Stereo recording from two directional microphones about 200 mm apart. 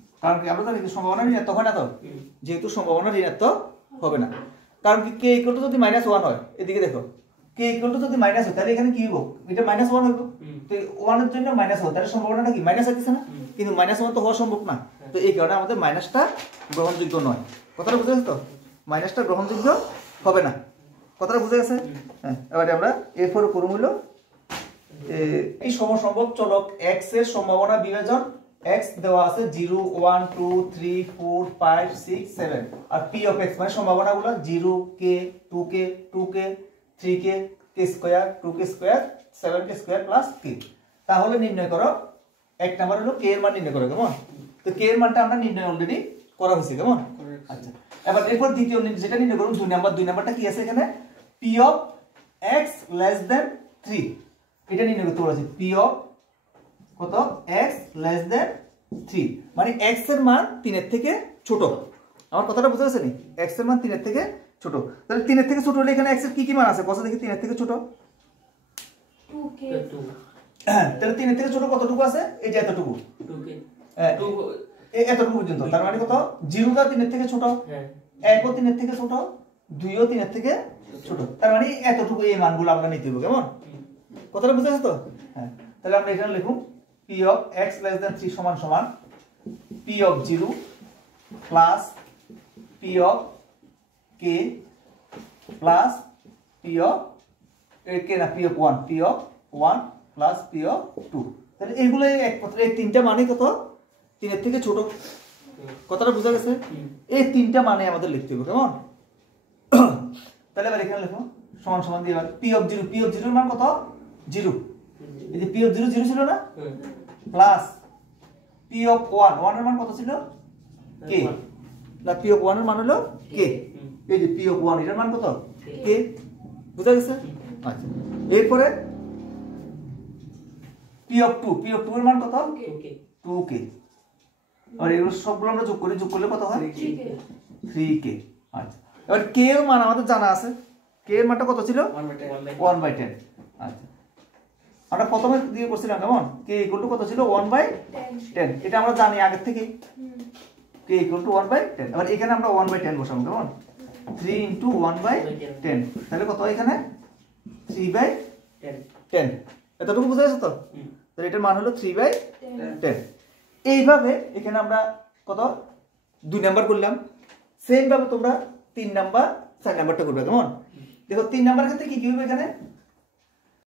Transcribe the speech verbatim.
কারণ কি আমরা জানি যে সম্ভাবনা ঋণাত্মক হয় না তো, যেহেতু সম্ভাবনা ঋণাত্মক হবে না। কারণ কি কে ইকুয়াল টু যদি মাইনাস ওয়ান হয়, এদিকে দেখো কে ইকুয়াল টু যদি মাইনাস হয় তাহলে এখানে কি হইব, এটা মাইনাস ওয়ান হইব। তো ওয়ানের জন্য মাইনাস হয় তাহলে সম্ভাবনাটা কি মাইনাস হইতেছে না, কিন্তু মাইনাস ওয়ান তো হওয়া সম্ভব না। তো এই কারণে আমাদের মাইনাসটা গ্রহণযোগ্য নয়। কথাটা বুঝে গেছে তো, মাইনাসটা গ্রহণযোগ্য হবে না। কথাটা বুঝে গেছে? হ্যাঁ, এবারে আমরা এরপর করব হলো এই সমসম্ভব চলক x এর সম্ভাবনা বিভাজন। x দেওয়া আছে zero one two three four five six seven, R p of x মানে সম্ভাবনাগুলো zero K two K two K three K K square to K square seven K square plus k। তাহলে নির্ণয় করো এক number হলো k এর মান নির্ণয় করো। কেমন? তো k এর মানটা আমরা নির্ণয় অলরেডি করা হয়েছে। কেমন? আচ্ছা, এবার এরপর দ্বিতীয় যেটা নির্ণয় করব দুই নাম্বার। দুই নাম্বারটা কি আছে এখানে, p of x less than three, এটা নির্ণয় করতে বলেছে। p অফ কত x লেস দেন থ্রি, মানে x এর মান তিন এর থেকে ছোট। আমার কথাটা বুঝতে পারছেন? x এর মান তিন এর থেকে ছোট। তাহলে তিন এর থেকে ছোট হলে এখানে x এর কি কি মান আছে কত দেখি? তিন এর থেকে ছোট টু কে টু। হ্যাঁ, তাহলে তিন এর থেকে ছোট কতটুকু আছে? এই যে এতটুকু টু কে টু, এই এতটুকু পর্যন্ত। তার মানে কত? জিরো টা তিন এর থেকে ছোট, হ্যাঁ এক ও তিন এর থেকে ছোট, দুই ও তিন এর থেকে ছোট। তার মানে এতটুকু এই মানগুলো আমরা নিতে হবে। কেমন? কথাটা বুঝতে পারছো তো? হ্যাঁ, তাহলে আমরা এখানে লিখুন p of x less than three সমান সমান p of zero plus p of k plus p of k না p of one, p of one plus p of two. তাহলে এইগুলো একমাত্র এই তিনটা মানে কত? তিন এর থেকে ছোট। কথাটা বুঝা গেছে? এই তিনটা মানে আমাদের লিখতে হবে। কেমন? তাহলে এবার এখানে লিখো সমান সমান দিয়ে এবার p of zero, p of zero এর মান কত? জিরো। এই যে p of জিরো জিরো ছিল না, plus p of one, one এর মান কত ছিল? k। না, p of ওয়ান এর মান হলো k। এই যে p of ওয়ান এর মান কত? k। বুঝা গেছে? আচ্ছা, এরপরে p of two, p of two এর মান কত? টু কে। আর এগুলো সবগুলো আমরা যোগ করি, যোগ করলে কত হয়? থ্রি কে। আচ্ছা, এবার k এর মান আমাদের জানা আছে। k এর মানটা কত ছিল? One by ten. আচ্ছা, আমরা প্রথমে দিয়ে করছিলাম কেমন? k ইকুয়াল টু কত ছিল? One by ten. এটা আমরা জানি আগে থেকে, k equal to one by ten. এবার এখানে আমরা ওয়ান বাই টেন বসাবো। কেমন? Three into one by ten, তাহলে কত এখানে? Three by ten. এতটুকু বুঝা গেছে তো? তাহলে এটার মান হলো থ্রি বাই টেন। এইভাবে এখানে আমরা কত দুই নাম্বার করলাম। সেম ভাবে তোমরা তিন নাম্বার চার নাম্বারটা করবে। কেমন? দেখো তিন নাম্বার ক্ষেত্রে কি কি হবে? এখানে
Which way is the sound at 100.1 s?
10° left (ahead or behind).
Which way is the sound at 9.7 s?
35° left (ahead or behind).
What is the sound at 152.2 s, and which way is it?
A woman's voice, 15° left (ahead or behind).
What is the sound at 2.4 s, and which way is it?
A man's voice, 35° left (ahead or behind).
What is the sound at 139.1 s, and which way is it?
Speech, 25° left (ahead or behind).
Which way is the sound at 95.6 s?
10° left (ahead or behind).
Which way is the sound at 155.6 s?
15° left (ahead or behind).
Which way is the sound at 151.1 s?
20° left (ahead or behind).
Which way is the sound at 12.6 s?
35° left (ahead or behind).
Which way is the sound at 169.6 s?
35° left (ahead or behind).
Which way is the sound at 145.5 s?
10° left (ahead or behind).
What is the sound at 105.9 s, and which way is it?
A woman's voice, 25° left (ahead or behind).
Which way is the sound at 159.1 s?
25° left (ahead or behind).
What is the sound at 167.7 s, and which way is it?
A woman's voice, 10° left (ahead or behind).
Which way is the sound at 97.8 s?
10° left (ahead or behind).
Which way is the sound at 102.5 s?
35° left (ahead or behind).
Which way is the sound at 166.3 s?
30° left (ahead or behind).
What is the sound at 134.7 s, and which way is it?
Speech, 20° left (ahead or behind).